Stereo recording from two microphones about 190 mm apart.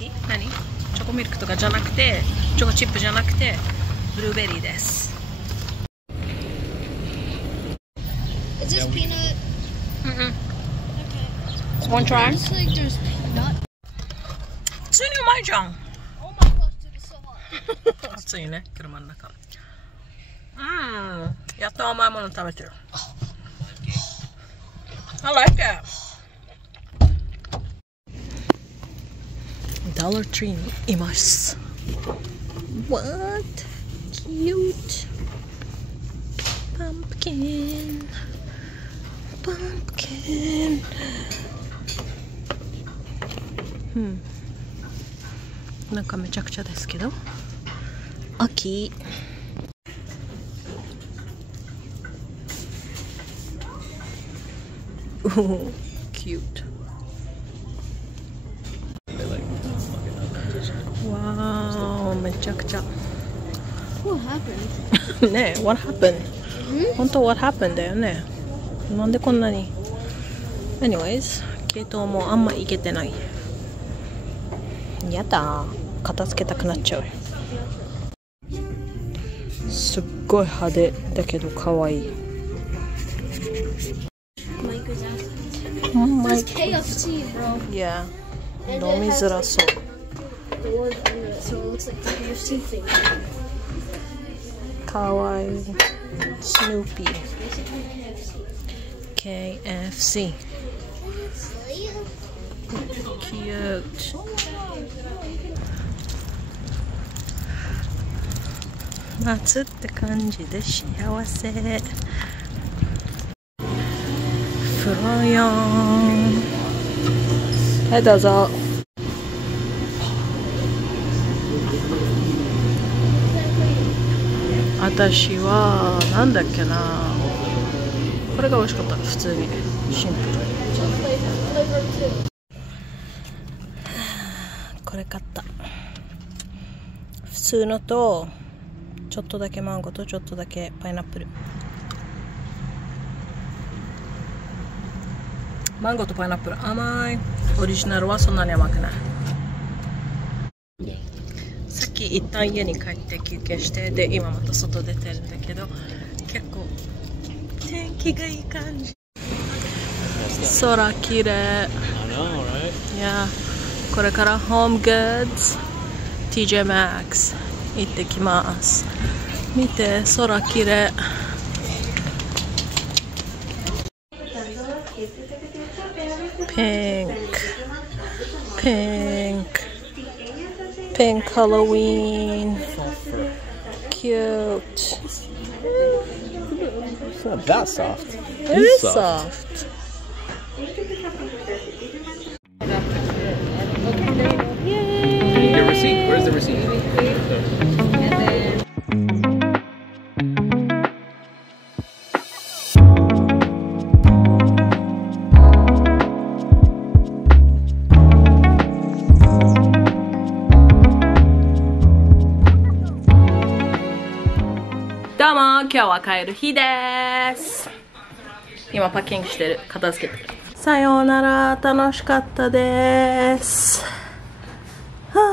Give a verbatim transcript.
何？チョコミルクとかじゃなくて、チョコチップじゃなくてブルーベリーです。Is this peanut? Mm-mm. Okay. One try? Looks like there's peanut. 普通にうまいじゃん。Oh my gosh, it's so hot. 暑いね、車の中。うん。やっと甘いもの食べてる。I like it. Dollar Tree にいます。What? Cute. Pumpkin. Pumpkin. Hmm. なんかめちゃくちゃですけど。秋。Oh, cute. Wow, めちゃくちゃ。What happened? ねえ、What happened? 本当 What happened だよね。なんでこんなに Anyways、系統もあんまいけてない。やだ、片付けたくなっちゃう。すっごい派手だけど可愛い。Oh my God. K F C, bro. Yeah. 飲みづらそう。So it looks like the K F C thing. かわいい。Snoopy. K F C. Cute.「夏って感じで幸せ」フライヤー。はいどうぞ。私はなんだっけな、これが美味しかった。普通にシンプル。これ買った。普通のとちょっとだけマンゴーとちょっとだけパイナップル。マンゴーとパイナップル甘い。オリジナルはそんなに甘くない。さっき一旦家に帰って休憩して、で今また外出てるんだけど、結構天気がいい感じ。空きれい。いや、これからホームグッズ ティージェー Maxx 行ってきます。見て、空きれい。ピンク、ピンク、ピンクハロウィーン、キュート。It's not that soft. It is soft. Yay! Your receipt? Where's the receipt?どうも、今日は帰る日です。今パッキングしてる、片付けてる。さようなら、楽しかったです。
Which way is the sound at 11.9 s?
15° left (ahead or behind).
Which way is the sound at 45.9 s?
Centre (ahead or behind).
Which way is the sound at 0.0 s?
5° left (ahead or behind).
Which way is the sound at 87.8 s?
5° left (ahead or behind).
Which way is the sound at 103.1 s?
5° right (ahead or behind).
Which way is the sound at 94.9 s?
5° right (ahead or behind).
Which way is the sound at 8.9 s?
40° left (ahead or behind).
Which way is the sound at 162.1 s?
40° left (ahead or behind).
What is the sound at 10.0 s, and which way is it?
Goose, 15° left (ahead or behind).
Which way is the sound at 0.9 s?
5° left (ahead or behind).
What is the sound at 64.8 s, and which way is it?
Speech, 5° left (ahead or behind).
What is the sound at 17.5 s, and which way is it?
Speech, 5° left (ahead or behind).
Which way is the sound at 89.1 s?
5° left (ahead or behind).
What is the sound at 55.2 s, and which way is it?
Speech, 5° left (ahead or behind).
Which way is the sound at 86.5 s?
55° left (ahead or behind).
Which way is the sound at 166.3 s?
Centre (ahead or behind).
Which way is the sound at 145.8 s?
10° left (ahead or behind).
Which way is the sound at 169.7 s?
10° right (ahead or behind).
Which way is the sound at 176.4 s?
Centre (ahead or behind).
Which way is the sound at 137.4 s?
5° right (ahead or behind).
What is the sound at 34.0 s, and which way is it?
Speech, centre (ahead or behind).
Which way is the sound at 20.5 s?
10° left (ahead or behind).